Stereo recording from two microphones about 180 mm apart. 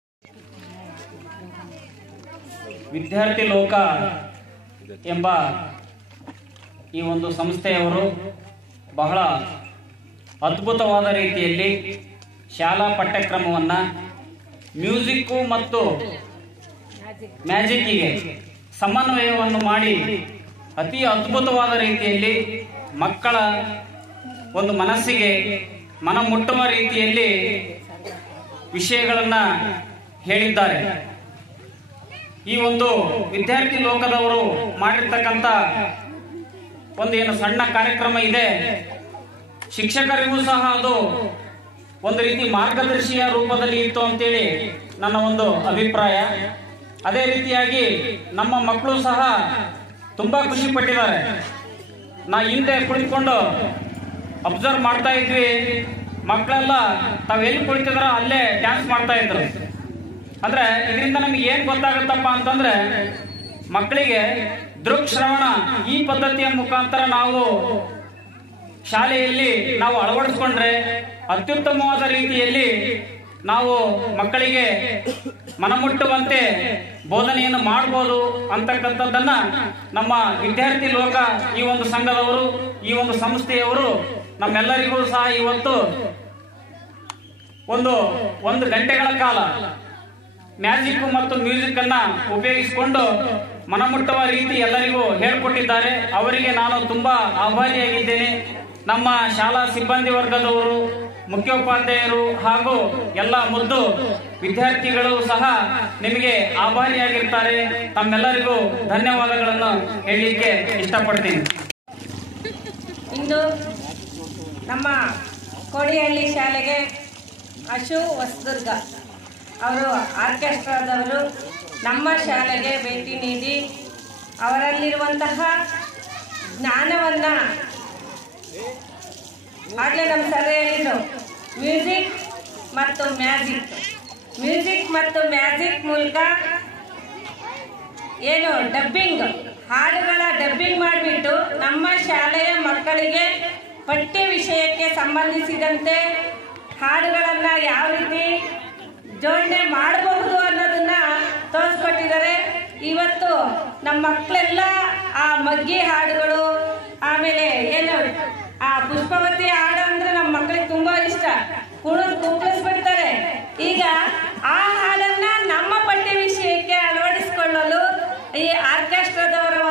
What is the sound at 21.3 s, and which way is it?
A man's voice, centre (ahead or behind).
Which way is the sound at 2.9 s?
5° left (ahead or behind).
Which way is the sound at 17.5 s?
5° left (ahead or behind).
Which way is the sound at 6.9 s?
5° left (ahead or behind).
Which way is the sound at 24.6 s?
Centre (ahead or behind).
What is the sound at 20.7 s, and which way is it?
A man's voice, centre (ahead or behind).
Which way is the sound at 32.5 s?
Centre (ahead or behind).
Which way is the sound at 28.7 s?
Centre (ahead or behind).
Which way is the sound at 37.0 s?
5° right (ahead or behind).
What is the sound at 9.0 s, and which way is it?
A man's voice, 10° left (ahead or behind).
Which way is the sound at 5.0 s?
10° left (ahead or behind).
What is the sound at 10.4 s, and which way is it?
A man's voice, centre (ahead or behind).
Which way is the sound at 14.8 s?
Centre (ahead or behind).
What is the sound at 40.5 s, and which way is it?
A man's voice, 70° right (ahead or behind).